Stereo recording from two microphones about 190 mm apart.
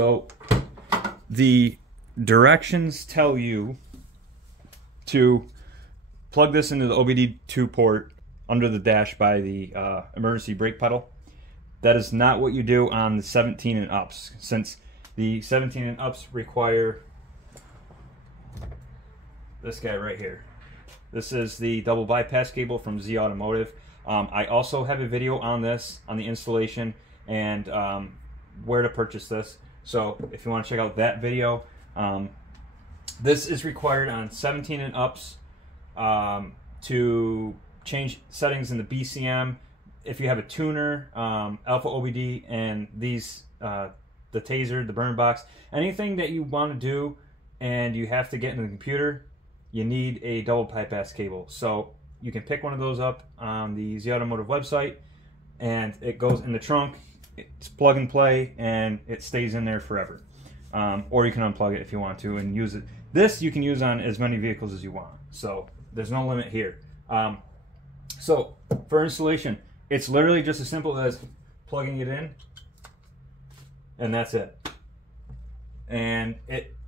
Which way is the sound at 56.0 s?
30° right (ahead or behind).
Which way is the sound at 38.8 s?
30° right (ahead or behind).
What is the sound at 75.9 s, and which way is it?
Speech, 15° right (ahead or behind).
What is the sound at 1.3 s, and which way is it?
Speech, 60° right (ahead or behind).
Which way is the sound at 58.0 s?
50° right (ahead or behind).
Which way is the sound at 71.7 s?
15° right (ahead or behind).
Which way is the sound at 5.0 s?
60° right (ahead or behind).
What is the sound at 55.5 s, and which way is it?
Speech, 15° right (ahead or behind).